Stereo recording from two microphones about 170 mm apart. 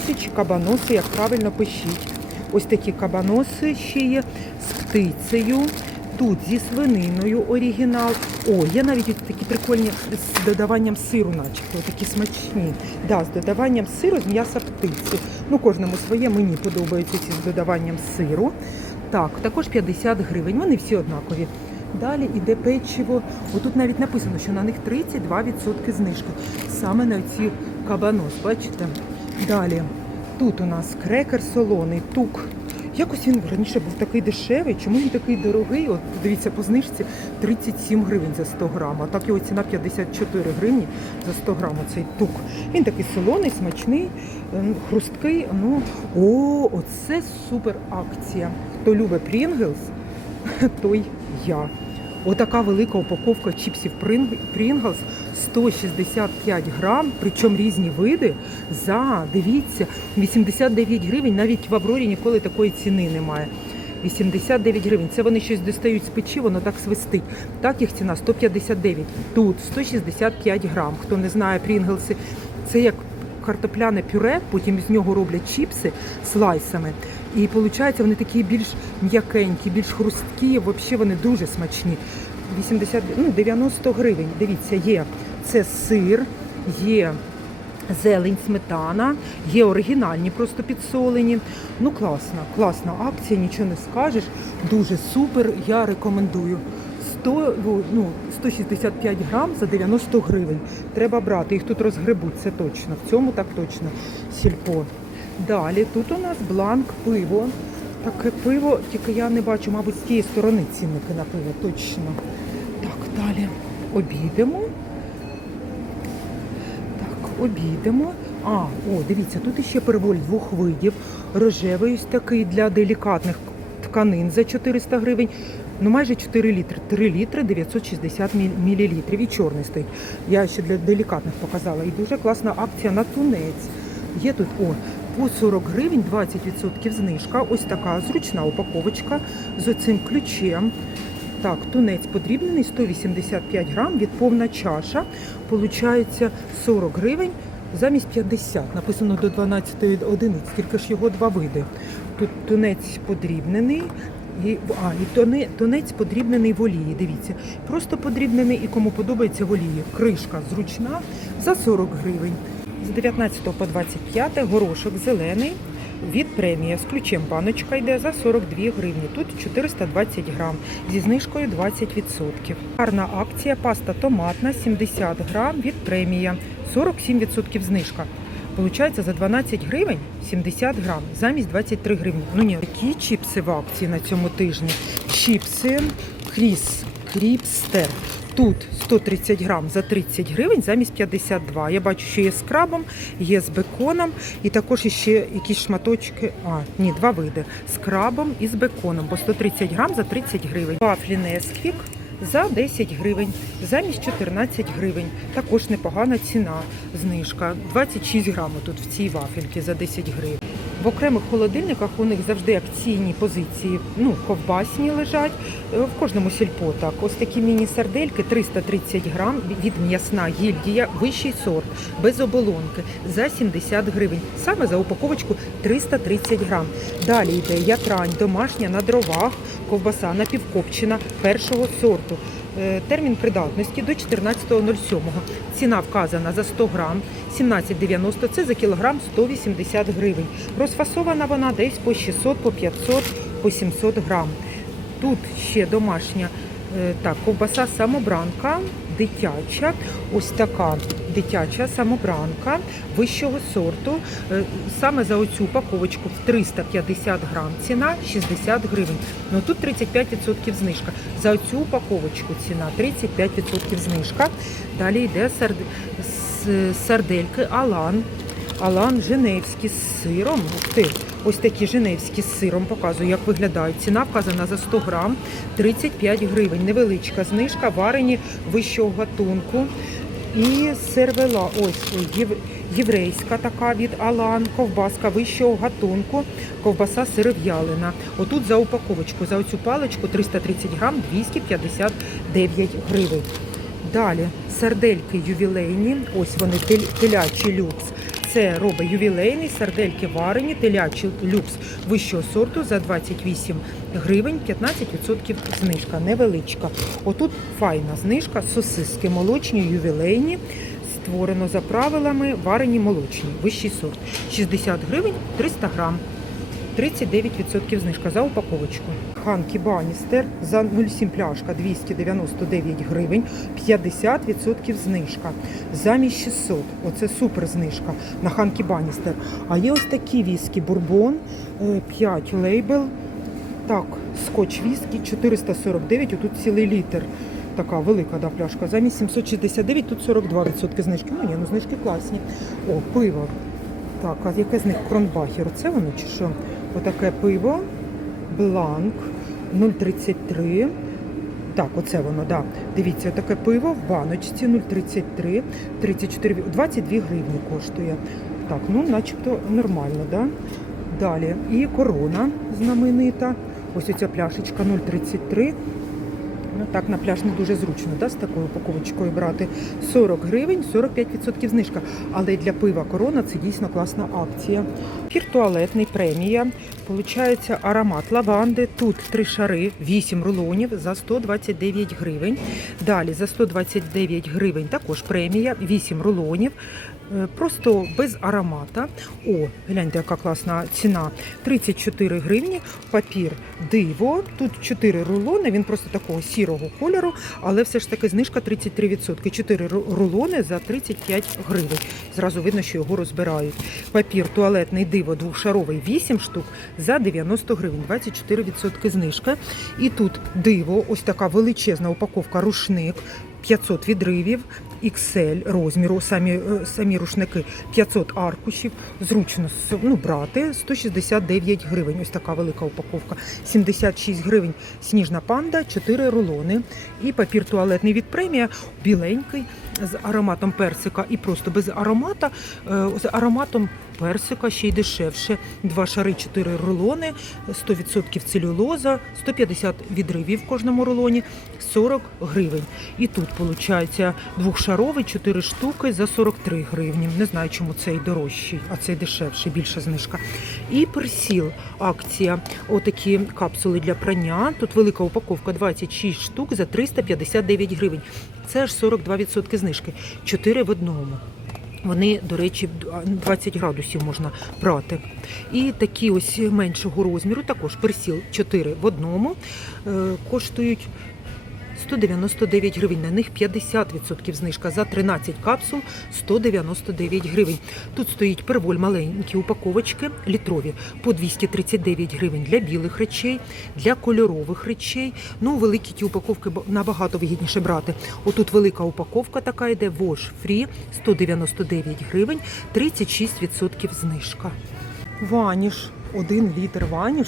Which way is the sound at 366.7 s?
Centre (ahead or behind).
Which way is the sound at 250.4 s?
Centre (ahead or behind).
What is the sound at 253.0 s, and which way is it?
Speech, centre (ahead or behind).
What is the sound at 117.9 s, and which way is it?
Speech, 10° right (ahead or behind).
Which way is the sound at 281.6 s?
40° right (ahead or behind).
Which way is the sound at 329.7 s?
25° right (ahead or behind).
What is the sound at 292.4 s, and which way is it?
Speech, 15° right (ahead or behind).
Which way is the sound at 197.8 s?
10° right (ahead or behind).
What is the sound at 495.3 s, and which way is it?
Speech, 20° right (ahead or behind).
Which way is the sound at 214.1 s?
5° right (ahead or behind).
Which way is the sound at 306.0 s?
20° right (ahead or behind).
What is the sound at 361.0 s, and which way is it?
Speech, 10° right (ahead or behind).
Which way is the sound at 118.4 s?
10° right (ahead or behind).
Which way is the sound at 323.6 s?
5° right (ahead or behind).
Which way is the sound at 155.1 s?
5° right (ahead or behind).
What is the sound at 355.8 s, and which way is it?
Speech, 10° right (ahead or behind).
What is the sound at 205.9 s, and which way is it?
Speech, 5° right (ahead or behind).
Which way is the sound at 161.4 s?
10° right (ahead or behind).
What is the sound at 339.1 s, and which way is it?
Speech, 40° right (ahead or behind).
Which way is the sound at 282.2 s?
15° right (ahead or behind).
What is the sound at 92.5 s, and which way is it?
Speech, centre (ahead or behind).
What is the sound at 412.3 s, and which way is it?
Speech, 20° right (ahead or behind).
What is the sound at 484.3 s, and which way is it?
Speech, 10° left (ahead or behind).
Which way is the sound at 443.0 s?
10° right (ahead or behind).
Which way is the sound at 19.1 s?
10° right (ahead or behind).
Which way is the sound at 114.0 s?
10° right (ahead or behind).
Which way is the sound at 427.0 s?
15° right (ahead or behind).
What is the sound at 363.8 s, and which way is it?
Speech, 10° right (ahead or behind).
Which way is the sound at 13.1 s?
5° right (ahead or behind).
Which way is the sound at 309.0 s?
20° right (ahead or behind).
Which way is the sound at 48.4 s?
10° right (ahead or behind).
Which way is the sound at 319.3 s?
5° right (ahead or behind).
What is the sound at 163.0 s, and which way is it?
Speech, 10° right (ahead or behind).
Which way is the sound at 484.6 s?
5° right (ahead or behind).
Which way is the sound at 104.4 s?
20° right (ahead or behind).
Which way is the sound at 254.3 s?
5° right (ahead or behind).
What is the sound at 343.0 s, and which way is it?
Speech, 20° right (ahead or behind).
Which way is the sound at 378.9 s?
10° right (ahead or behind).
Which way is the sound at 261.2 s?
5° right (ahead or behind).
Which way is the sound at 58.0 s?
10° right (ahead or behind).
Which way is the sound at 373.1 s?
15° right (ahead or behind).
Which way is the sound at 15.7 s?
15° right (ahead or behind).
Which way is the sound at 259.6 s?
5° right (ahead or behind).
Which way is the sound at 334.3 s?
Centre (ahead or behind).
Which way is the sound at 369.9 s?
5° right (ahead or behind).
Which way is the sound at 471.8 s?
5° right (ahead or behind).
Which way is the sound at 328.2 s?
5° right (ahead or behind).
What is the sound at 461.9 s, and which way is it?
Speech, 10° right (ahead or behind).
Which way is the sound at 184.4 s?
25° right (ahead or behind).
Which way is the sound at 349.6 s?
10° right (ahead or behind).